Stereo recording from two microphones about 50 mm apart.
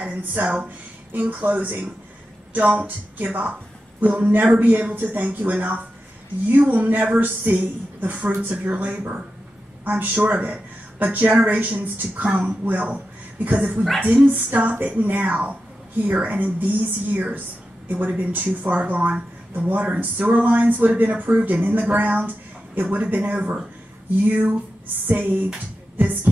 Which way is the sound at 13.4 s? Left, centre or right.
Right.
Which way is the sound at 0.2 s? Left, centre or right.
Right.